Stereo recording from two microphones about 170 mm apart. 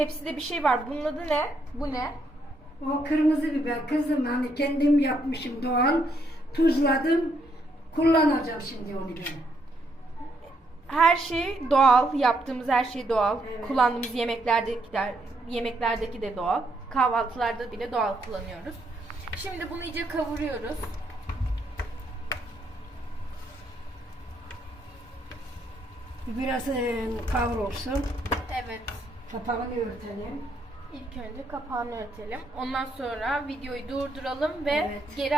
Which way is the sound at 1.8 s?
20° left (ahead or behind).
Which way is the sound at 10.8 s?
5° left (ahead or behind).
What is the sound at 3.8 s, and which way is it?
Speech, 80° left.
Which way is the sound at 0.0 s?
5° left (ahead or behind).